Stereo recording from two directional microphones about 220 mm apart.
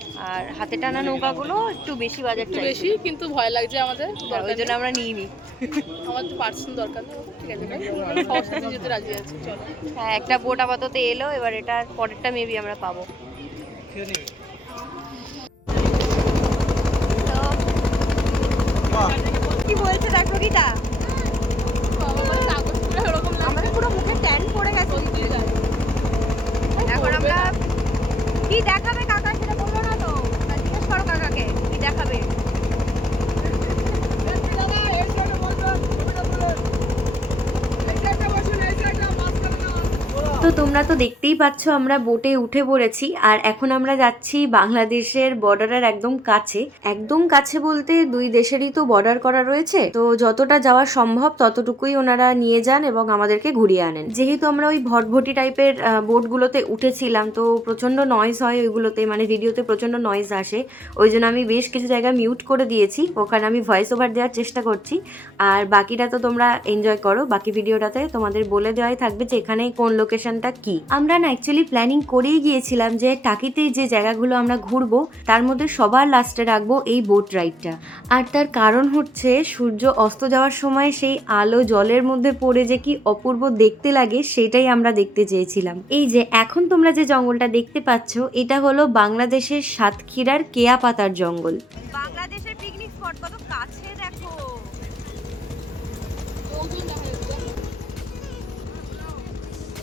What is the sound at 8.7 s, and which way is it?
Speech, 15° left (ahead or behind).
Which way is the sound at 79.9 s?
10° right (ahead or behind).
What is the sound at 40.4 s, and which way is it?
Speech, 5° right (ahead or behind).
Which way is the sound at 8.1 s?
5° right (ahead or behind).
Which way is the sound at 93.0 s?
10° left (ahead or behind).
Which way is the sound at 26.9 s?
10° left (ahead or behind).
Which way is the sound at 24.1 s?
15° left (ahead or behind).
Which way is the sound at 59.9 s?
5° right (ahead or behind).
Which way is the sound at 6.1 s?
25° left (ahead or behind).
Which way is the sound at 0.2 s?
Centre (ahead or behind).